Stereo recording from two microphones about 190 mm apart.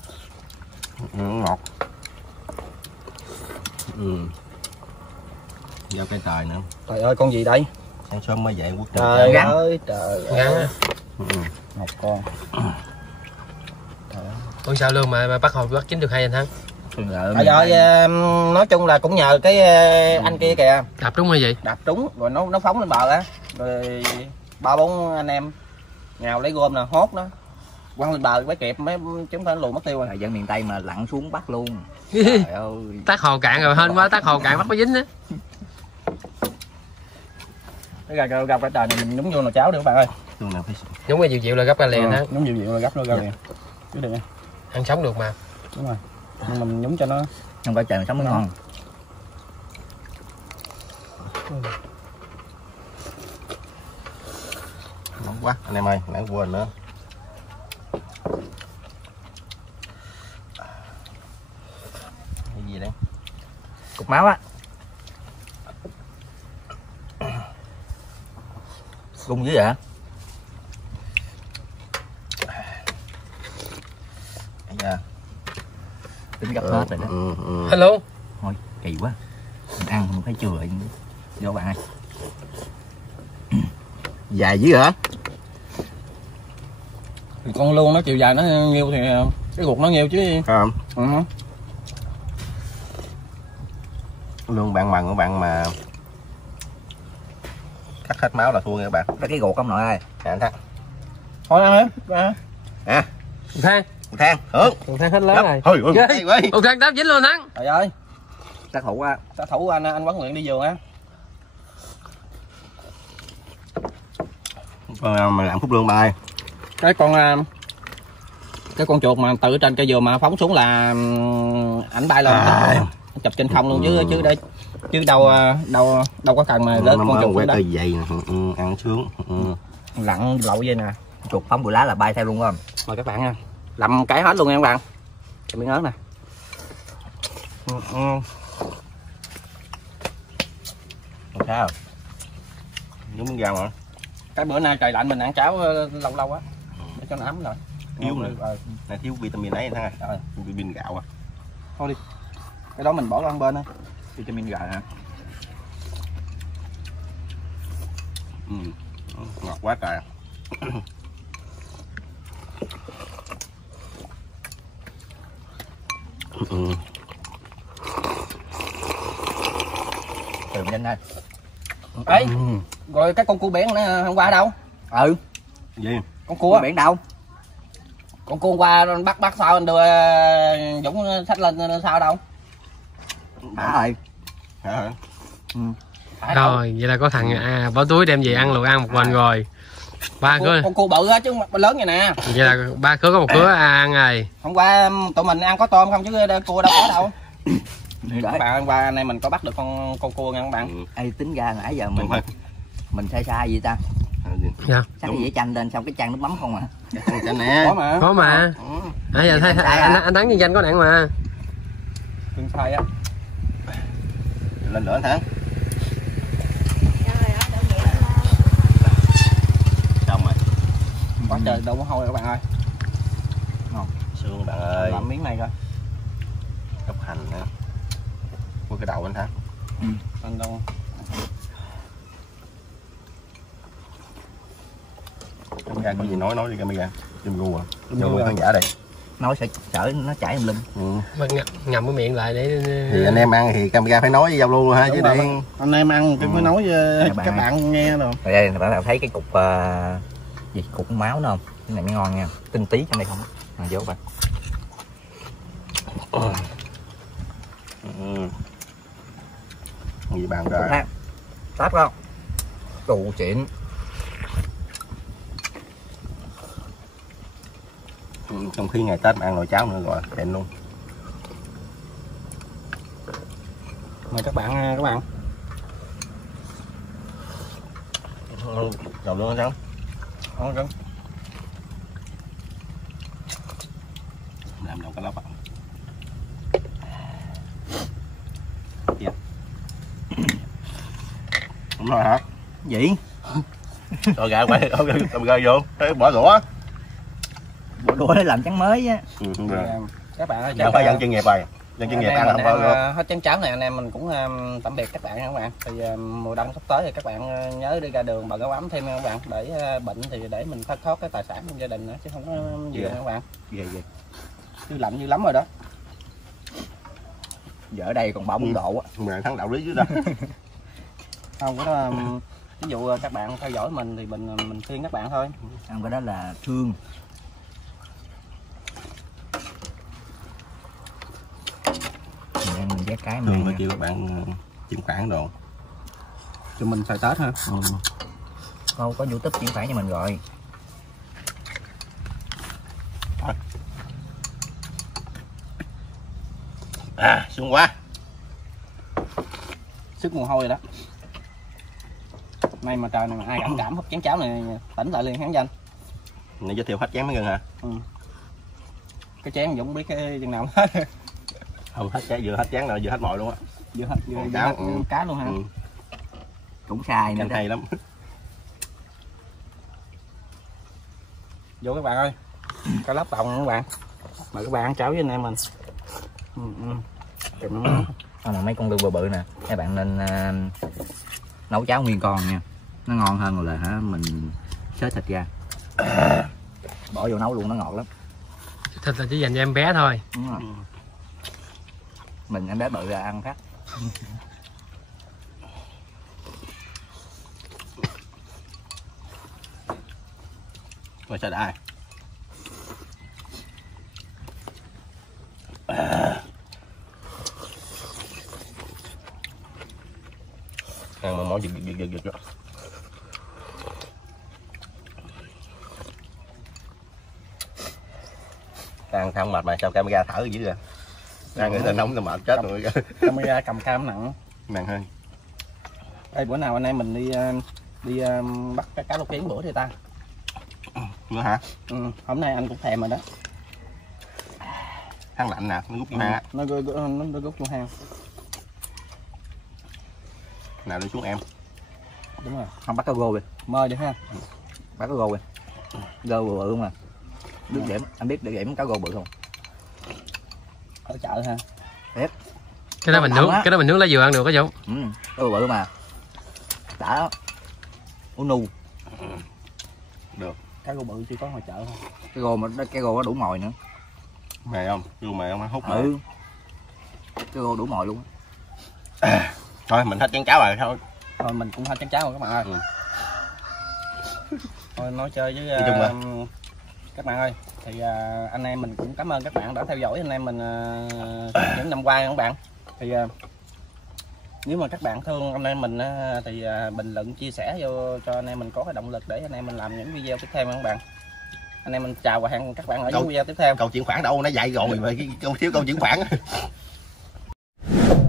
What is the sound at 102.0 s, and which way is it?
Speech, 35° right (ahead or behind).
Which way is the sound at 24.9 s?
20° right (ahead or behind).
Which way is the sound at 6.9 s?
25° right (ahead or behind).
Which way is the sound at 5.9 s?
25° left (ahead or behind).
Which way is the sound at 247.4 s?
30° right (ahead or behind).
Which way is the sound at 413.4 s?
Centre (ahead or behind).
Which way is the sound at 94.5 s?
10° left (ahead or behind).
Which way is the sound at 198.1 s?
5° right (ahead or behind).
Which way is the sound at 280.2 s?
15° right (ahead or behind).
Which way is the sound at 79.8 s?
Centre (ahead or behind).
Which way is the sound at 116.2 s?
Centre (ahead or behind).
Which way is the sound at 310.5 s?
25° right (ahead or behind).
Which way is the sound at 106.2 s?
Centre (ahead or behind).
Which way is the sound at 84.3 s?
Centre (ahead or behind).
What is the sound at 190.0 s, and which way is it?
Speech, centre (ahead or behind).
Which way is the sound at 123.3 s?
30° right (ahead or behind).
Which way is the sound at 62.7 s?
Centre (ahead or behind).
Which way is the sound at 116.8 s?
35° right (ahead or behind).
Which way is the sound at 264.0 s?
Centre (ahead or behind).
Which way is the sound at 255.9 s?
20° left (ahead or behind).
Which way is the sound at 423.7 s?
15° right (ahead or behind).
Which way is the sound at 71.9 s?
Centre (ahead or behind).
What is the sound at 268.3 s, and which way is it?
Speech, centre (ahead or behind).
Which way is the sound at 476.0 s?
15° right (ahead or behind).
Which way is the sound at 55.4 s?
20° left (ahead or behind).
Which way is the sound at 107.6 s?
15° right (ahead or behind).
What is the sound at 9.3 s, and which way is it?
Speech, centre (ahead or behind).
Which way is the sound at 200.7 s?
5° right (ahead or behind).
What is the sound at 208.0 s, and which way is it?
Speech, 10° left (ahead or behind).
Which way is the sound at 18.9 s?
Centre (ahead or behind).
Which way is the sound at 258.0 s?
5° left (ahead or behind).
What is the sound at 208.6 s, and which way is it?
Speech, centre (ahead or behind).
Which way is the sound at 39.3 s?
15° right (ahead or behind).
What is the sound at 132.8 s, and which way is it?
Speech, 25° right (ahead or behind).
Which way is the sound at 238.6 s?
Centre (ahead or behind).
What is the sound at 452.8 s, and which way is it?
Speech, centre (ahead or behind).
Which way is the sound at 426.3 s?
15° right (ahead or behind).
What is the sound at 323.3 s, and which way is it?
Speech, 5° right (ahead or behind).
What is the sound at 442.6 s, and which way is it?
Speech, centre (ahead or behind).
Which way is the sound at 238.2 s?
15° left (ahead or behind).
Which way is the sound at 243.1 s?
20° left (ahead or behind).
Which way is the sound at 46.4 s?
20° left (ahead or behind).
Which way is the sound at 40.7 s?
Centre (ahead or behind).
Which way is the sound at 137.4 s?
Centre (ahead or behind).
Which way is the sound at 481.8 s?
20° right (ahead or behind).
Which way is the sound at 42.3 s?
15° right (ahead or behind).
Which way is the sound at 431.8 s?
20° right (ahead or behind).